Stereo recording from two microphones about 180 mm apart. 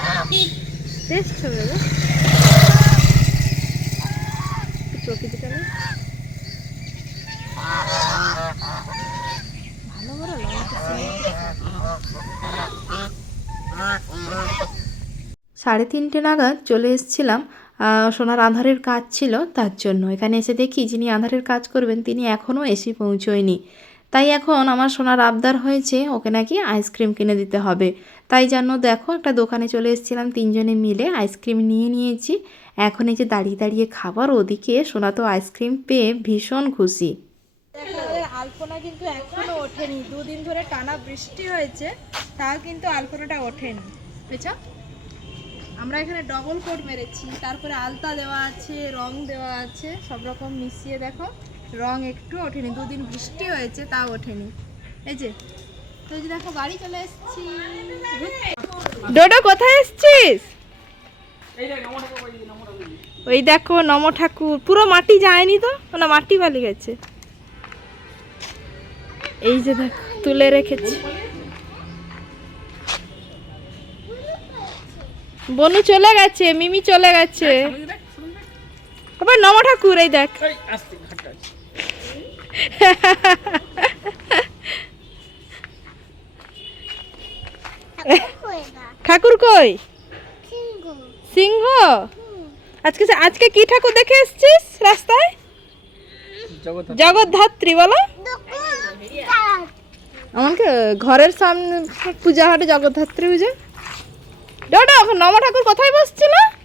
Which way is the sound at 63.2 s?
10° right (ahead or behind).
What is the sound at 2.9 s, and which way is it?
Vehicle, 40° right (ahead or behind).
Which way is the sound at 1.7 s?
65° left (ahead or behind).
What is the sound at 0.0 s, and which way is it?
Vehicle, 5° right (ahead or behind).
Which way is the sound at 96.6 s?
20° right (ahead or behind).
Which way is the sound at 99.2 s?
Centre (ahead or behind).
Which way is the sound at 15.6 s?
10° left (ahead or behind).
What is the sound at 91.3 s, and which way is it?
Speech, 5° right (ahead or behind).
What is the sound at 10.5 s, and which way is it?
Goose, 30° left (ahead or behind).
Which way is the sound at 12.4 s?
5° left (ahead or behind).